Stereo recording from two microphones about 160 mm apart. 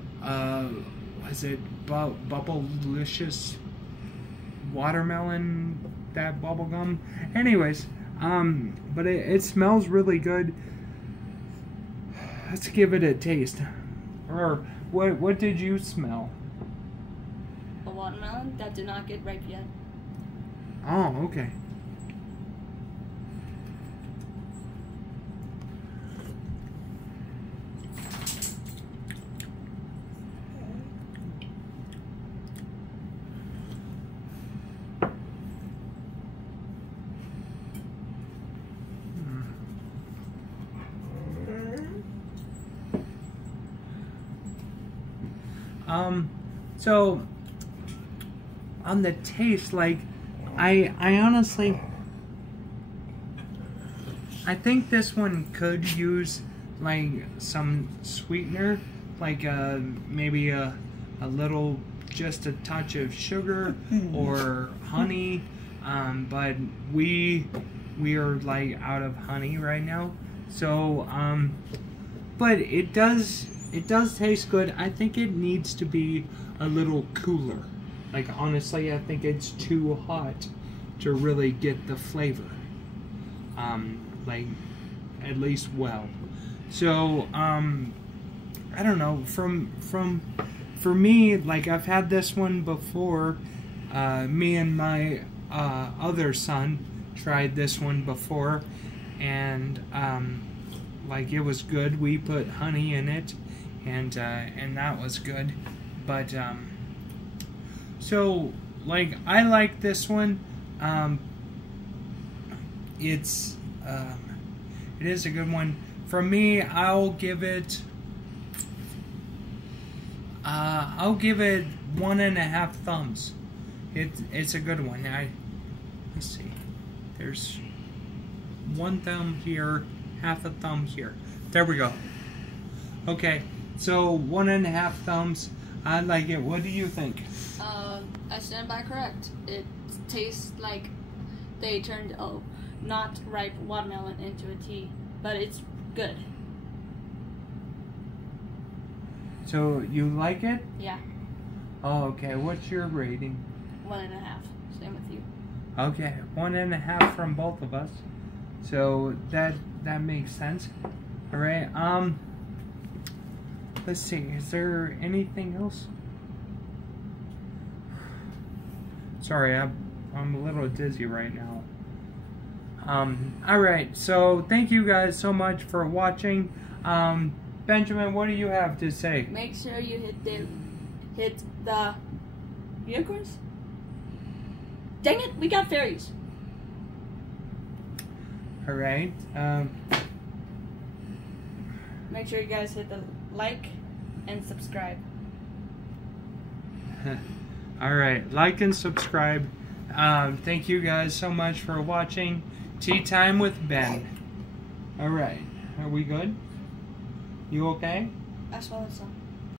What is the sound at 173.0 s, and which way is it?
Speech, 20° left (ahead or behind).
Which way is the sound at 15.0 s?
5° left (ahead or behind).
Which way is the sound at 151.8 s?
10° left (ahead or behind).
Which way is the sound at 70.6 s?
5° left (ahead or behind).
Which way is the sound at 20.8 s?
Centre (ahead or behind).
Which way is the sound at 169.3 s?
25° left (ahead or behind).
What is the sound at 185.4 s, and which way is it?
A woman's voice, 10° right (ahead or behind).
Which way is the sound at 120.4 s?
Centre (ahead or behind).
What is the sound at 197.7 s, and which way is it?
Speech, 10° left (ahead or behind).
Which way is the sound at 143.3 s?
5° right (ahead or behind).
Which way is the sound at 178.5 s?
15° left (ahead or behind).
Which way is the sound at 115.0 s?
5° left (ahead or behind).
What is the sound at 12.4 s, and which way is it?
Speech, centre (ahead or behind).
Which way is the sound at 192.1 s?
20° right (ahead or behind).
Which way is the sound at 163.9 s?
15° left (ahead or behind).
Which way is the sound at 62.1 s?
5° right (ahead or behind).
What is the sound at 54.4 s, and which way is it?
Speech, 10° left (ahead or behind).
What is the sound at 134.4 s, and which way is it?
A woman's voice, 10° right (ahead or behind).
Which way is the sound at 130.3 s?
Centre (ahead or behind).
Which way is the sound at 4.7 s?
10° left (ahead or behind).